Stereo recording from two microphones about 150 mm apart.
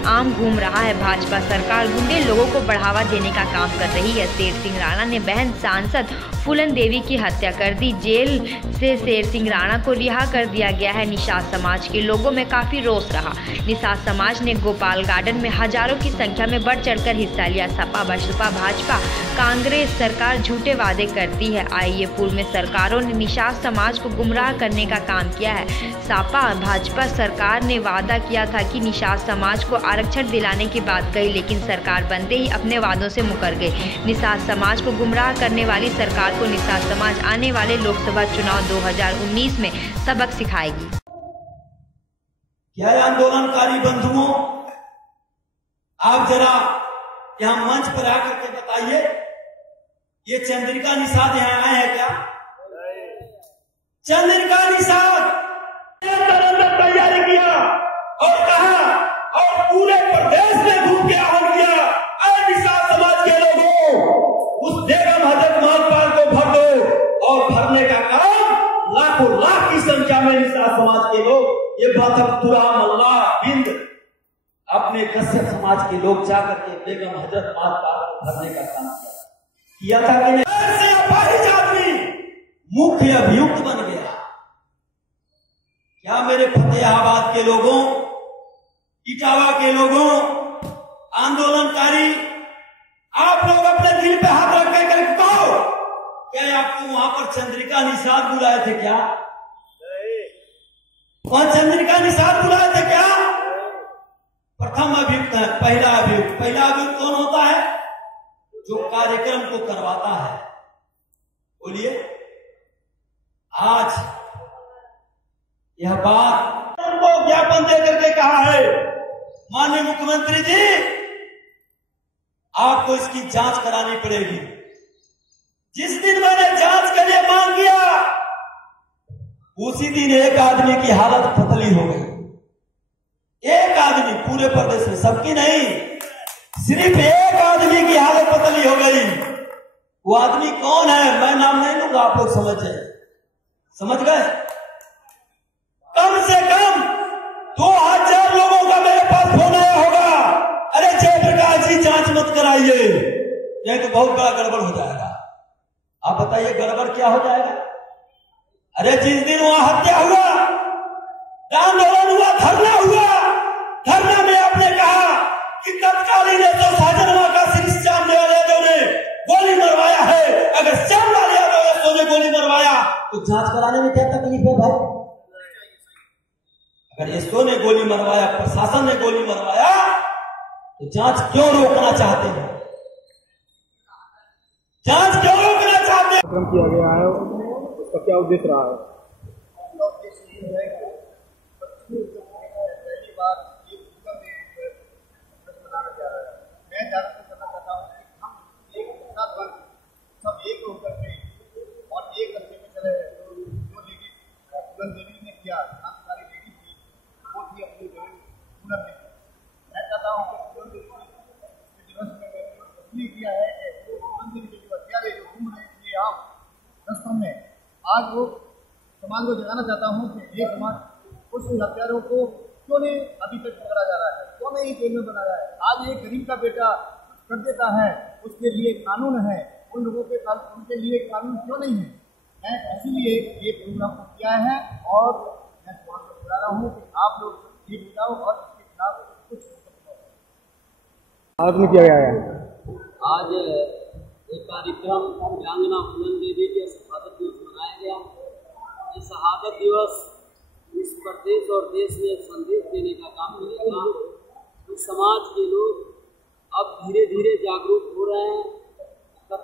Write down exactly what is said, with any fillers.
आम घूम रहा है। भाजपा सरकार गुंडे लोगों को बढ़ावा देने का काम कर रही है। शेर सिंह राणा ने बहन सांसद फूलन देवी की हत्या कर दी। जेल से शेर सिंह राणा को रिहा कर दिया गया है। निषाद समाज के लोगों में काफी रोष रहा। निषाद समाज ने गोपाल गार्डन में हजारों की संख्या में बढ़ चढ़कर हिस्सा लिया। सपा बसपा भाजपा कांग्रेस सरकार झूठे वादे करती है। आईए पूर्व में सरकारों ने निषाद समाज को गुमराह करने का काम किया है। सपा भाजपा सरकार ने वादा किया था कि निषाद समाज को आरक्षण दिलाने की बात कही, लेकिन सरकार बनते ही अपने वादों से मुकर गई। निषाद समाज को गुमराह करने वाली सरकार को निषाद समाज आने वाले लोकसभा चुनाव दो हज़ार उन्नीस में सबक सिखाएगी। क्या आंदोलनकारी बंधुओं, आप जरा यहाँ मंच पर आकर के बताइए, ये चंद्रिका निषाद यहाँ आए हैं क्या? चंद्रिका निषाद तैयारी किया और कहा और पूरे प्रदेश में घूम के आहवान किया, निषाद समाज के लोगों उस बेगम हजरत महल को भर दो। और भरने का काम लाखों लाख की संख्या में निषाद समाज के लोग, ये बातपुरा मल्ला बिंद अपने कश्यप समाज के लोग जाकर के बेगम हजरत महल को भरने का काम किया किया था कि नहीं? आदमी मुख्य अभियुक्त बन गया। क्या मेरे फतेहाबाद के लोगों, इटावा के लोगों, आंदोलनकारी, आप लोग अपने दिल पे हाथ रख कर कहो, क्या आपको वहां पर चंद्रिका निषाद बुलाए थे क्या? वहां चंद्रिका निषाद बुलाए थे क्या? प्रथम अभियुक्त है, पहला अभियुक्त। पहला अभियुक्त कौन होता है? जो कार्यक्रम को करवाता है। बोलिए, आज यह बात को ज्ञापन दे करके कहा है, माननीय मुख्यमंत्री जी आपको इसकी जांच करानी पड़ेगी। जिस दिन मैंने जांच के लिए मांग किया, उसी दिन एक आदमी की हालत पतली हो गई। एक आदमी, पूरे प्रदेश में, सबकी नहीं, सिर्फ एक आदमी की हालत पतली हो गई। वो आदमी कौन है मैं नाम नहीं लूंगा, आप लोग समझ जाए, समझ गए? कम से कम दो हजार लोगों का मेरे पास फोन आया होगा, अरे जयप्रकाश जी जांच मत कराइए, नहीं तो बहुत बड़ा गड़बड़ हो जाएगा। आप बताइए गड़बड़ क्या हो जाएगा? अरे जिस दिन वहां हत्या हुआ, आंदोलन हुआ, धरना हुआ, धरना में आपने कहा कि तत्कालीन तो साजनमा का श्री श्यामलाल यादव ने गोली मरवाया है। अगर श्यामलाल यादव ने गोली मरवाया तो जांच कराने में क्या तकलीफ है भाई? अगर एसओ ने गोली मरवाया, प्रशासन ने गोली मरवाया, तो जांच क्यों रोकना चाहते हैं? जांच क्यों रोकना चाहते हैं? कार्यक्रम किया गया है, उसका क्या उद्देश्य रहा है? पहली बार ये बनाना चाह रहा है। मैं ज्यादा करना चाहता हूँ कि हम एक साथ बन सब एक होकर के और एक करके में चले। जो लेडीज फूलन देवी ने किया, क्रांतिकारी लेडीज थी, वो भी अपनी जमीन फूलन देवी। मैं चाहता हूँ कि फूलन देवी दिवस में इसलिए किया है कि फूलन देवी के जो हत्यारे जो घूम रहे थे आप रस्तों में, आज वो समाज को जगाना चाहता हूँ कि ये समाज उस हत्यारों को क्यों नहीं अभी तक पकड़ा जा रहा है, क्यों नहीं जेल में बनाया है। आज एक गरीब का बेटा कर देता है, उसके लिए कानून है, उन लोगों के उनके लिए कानून क्यों नहीं है? मैं इसीलिए ये प्रोग्राम को किया है और मैं समाज को बुला रहा हूँ कि आप लोग ये बताओ और इसके खिलाफ कुछ आज में किया गया है। आज एक कार्यक्रम वीरांगना फूलन देवी के शहादत दिवस मनाया गया। ये शहादत दिवस इस प्रदेश और देश में संदेश देने का काम करेगा कि समाज के लोग अब धीरे धीरे जागरूक हो रहे हैं।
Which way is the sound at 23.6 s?
Centre (ahead or behind).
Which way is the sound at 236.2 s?
15° right (ahead or behind).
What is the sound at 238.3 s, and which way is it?
A man's voice, 5° right (ahead or behind).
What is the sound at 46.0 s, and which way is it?
A man's voice, 45° right (ahead or behind).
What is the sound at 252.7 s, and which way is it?
A man's voice, centre (ahead or behind).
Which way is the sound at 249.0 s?
Centre (ahead or behind).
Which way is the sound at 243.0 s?
Centre (ahead or behind).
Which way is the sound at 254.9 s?
Centre (ahead or behind).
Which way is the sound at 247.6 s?
Centre (ahead or behind).